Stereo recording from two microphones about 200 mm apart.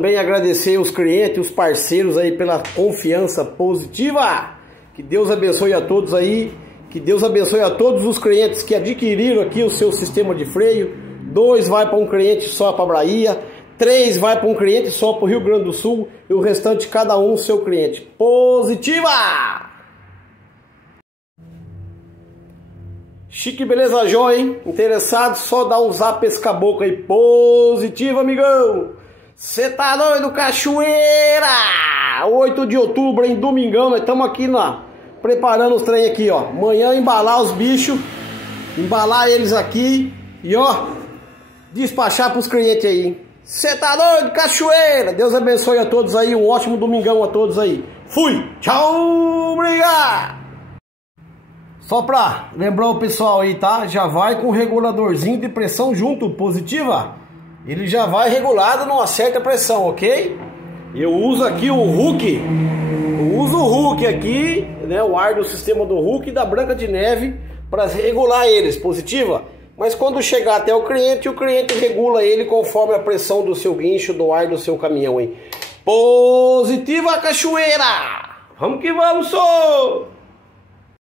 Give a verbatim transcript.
Também agradecer os clientes, os parceiros aí pela confiança positiva. Que Deus abençoe a todos aí. Que Deus abençoe a todos os clientes que adquiriram aqui o seu sistema de freio. Dois vai para um cliente só para a Bahia. Três vai para um cliente só para o Rio Grande do Sul. E o restante cada um seu cliente. Positiva! Chique, beleza, jóia, hein? Interessado, só dá um zap esse caboclo aí. Positivo, amigão. Cê tá doido, cachoeira? oito de outubro, hein? Domingão, nós estamos aqui na... preparando os trem aqui, ó. Amanhã embalar os bichos. Embalar eles aqui. E, ó, despachar pros clientes aí, hein? Cê tá doido, cachoeira? Deus abençoe a todos aí. Um ótimo domingão a todos aí. Fui! Tchau! Obrigado! Só pra lembrar o pessoal aí, tá? Já vai com o reguladorzinho de pressão junto, positiva. Ele já vai regulado numa certa pressão, ok? Eu uso aqui o Hulk. Eu uso o Hulk aqui, né? O ar do sistema do Hulk e da Branca de Neve para regular eles, positiva. Mas quando chegar até o cliente, o cliente regula ele conforme a pressão do seu guincho, do ar do seu caminhão, hein? Positiva, cachoeira! Vamos que vamos, sou!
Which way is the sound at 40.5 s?
15° left (ahead or behind).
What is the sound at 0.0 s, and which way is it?
Speech, 10° left (ahead or behind).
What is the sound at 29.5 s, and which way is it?
Speech, 5° left (ahead or behind).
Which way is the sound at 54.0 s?
10° left (ahead or behind).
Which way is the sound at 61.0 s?
5° left (ahead or behind).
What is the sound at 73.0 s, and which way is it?
A man's voice, 15° right (ahead or behind).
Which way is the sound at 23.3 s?
10° left (ahead or behind).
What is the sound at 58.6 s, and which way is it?
Speech, 15° right (ahead or behind).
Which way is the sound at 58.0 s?
5° left (ahead or behind).